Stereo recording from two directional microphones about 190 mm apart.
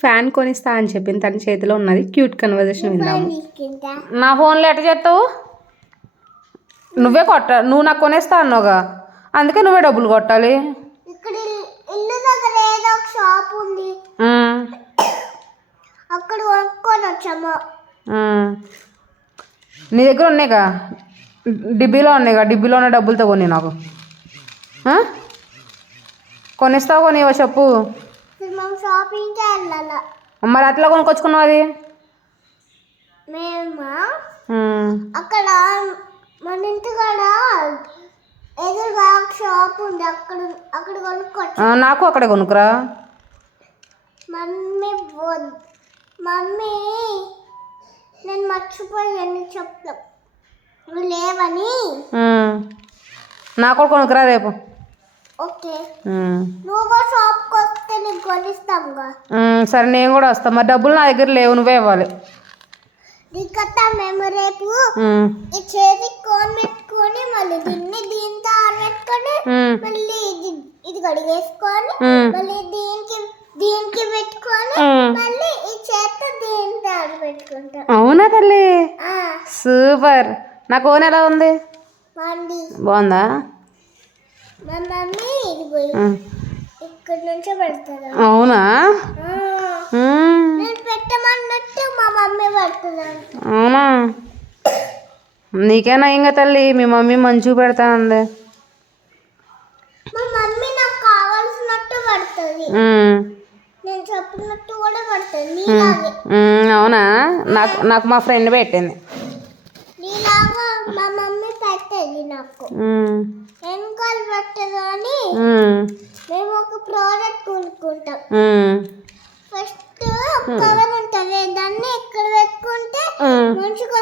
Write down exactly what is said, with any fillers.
Fan కొనిస్తా అని చెప్పింది, తన చేతిలో ఉన్నది. క్యూట్ కన్వర్జేషన్ విందాము. నా ఫోన్లో ఎట్లా చేస్తావు? నువ్వే కొట్ట, నువ్వు నాకు కొనేస్తా అన్నావుగా, అందుకే నువ్వే డబ్బులు కొట్టాలి. నీ దగ్గర ఉన్నాయిగా, డిబ్బీలో ఉన్నాయిగా, డిబ్బీలో ఉన్న డబ్బులతో కొని నాకు కొనిస్తావు. కొనివా చెప్పు. మరి అట్లా కొనుక్కొచ్చుకున్నావు అది? అక్కడ మన ఇంటికాడ ఎదురుగా షాప్ ఉంది, అక్కడ అక్కడ కొనుక్కొచ్చు. నాకు అక్కడే కొనుక్కురా. మమ్మీ మమ్మీ నేను మర్చిపోయాను చెప్తా లేవని. నాకు కూడా కొనుక్కురా రేపు. ఓకే, నువ్వు షాప్కి వస్తే నీకు కొనిస్తాముగా. సరే, నేను కూడా వస్తాను. మరి డబ్బులు నా దగ్గర లేవు, నువ్వే ఇవ్వాలి. మేము రేపు ఈ చేతి కోన్ పెట్టుకొని మళ్ళీ దీన్ని దీంతో ఆరబెట్టుకొని మళ్ళీ ఇది ఇది కడిగేసుకొని మళ్ళీ దీనికి దీనికి పెట్టుకొని మళ్ళీ ఈ చేత్తో దీంతో ఆరబెట్టుకుంటాం. అవునా తల్లి? సూపర్. నా కోన్ ఎలా ఉంది? బాగుందా? మా మమ్మీ ఇది పోయి ఇక్కడ నుంచే పెడతారు. అవునా? నేను పెట్టమన్నట్టు మా మమ్మీ పెడుతుంది. అవునా? నీకేనా ఇంకా తల్లి, మీ మమ్మీ మంచిగా పెడతా ఉంది. మా మమ్మీ నాకు కావాల్సినట్టు పడుతుంది, నేను చెప్పినట్టు కూడా పడుతుంది. అవునా? నాకు నాకు మా ఫ్రెండ్ పెట్టింది. నీలాగా మా మమ్మీ పెట్టేది నాకు, వెనకాల పెట్టదు అని. మేము ఒక ప్రోడక్ట్ కొనుక్కుంటాం. ఫస్ట్ కవర్ ఉంటుంది, దాన్ని ఎక్కడ పెట్టుకుంటే మంచిగా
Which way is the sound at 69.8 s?
15° left (ahead or behind).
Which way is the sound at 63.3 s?
10° left (ahead or behind).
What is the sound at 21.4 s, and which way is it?
A man's voice, 10° right (ahead or behind).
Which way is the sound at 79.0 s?
15° left (ahead or behind).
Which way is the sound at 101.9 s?
30° left (ahead or behind).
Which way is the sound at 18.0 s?
5° right (ahead or behind).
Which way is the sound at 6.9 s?
5° right (ahead or behind).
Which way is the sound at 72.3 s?
10° left (ahead or behind).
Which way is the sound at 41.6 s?
10° right (ahead or behind).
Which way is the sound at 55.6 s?
10° left (ahead or behind).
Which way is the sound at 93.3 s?
Centre (ahead or behind).